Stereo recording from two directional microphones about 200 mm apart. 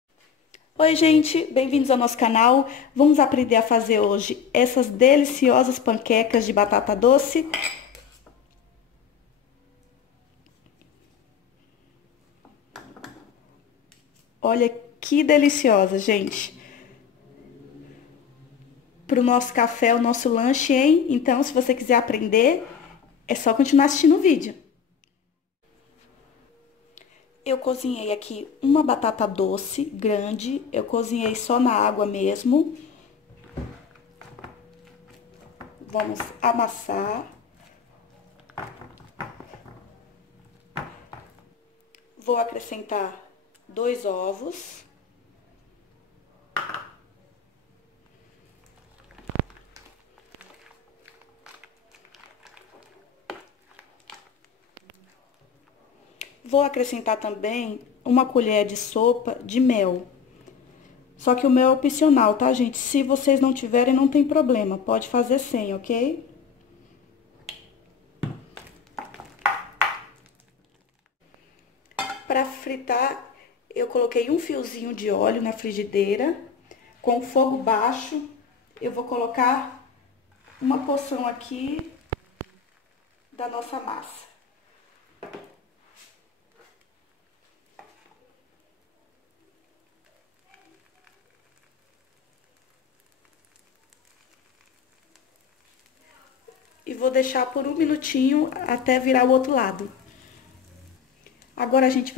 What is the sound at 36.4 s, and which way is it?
Speech, 40° left (ahead or behind).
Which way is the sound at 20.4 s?
40° left (ahead or behind).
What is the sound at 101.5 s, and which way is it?
A woman's voice, 50° left (ahead or behind).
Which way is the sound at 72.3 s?
45° left (ahead or behind).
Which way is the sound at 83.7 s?
25° left (ahead or behind).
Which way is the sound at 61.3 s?
40° left (ahead or behind).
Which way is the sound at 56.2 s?
30° left (ahead or behind).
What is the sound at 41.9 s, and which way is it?
Speech, 40° left (ahead or behind).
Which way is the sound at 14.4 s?
45° left (ahead or behind).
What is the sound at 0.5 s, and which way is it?
A woman's voice, 30° left (ahead or behind).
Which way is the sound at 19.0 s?
40° left (ahead or behind).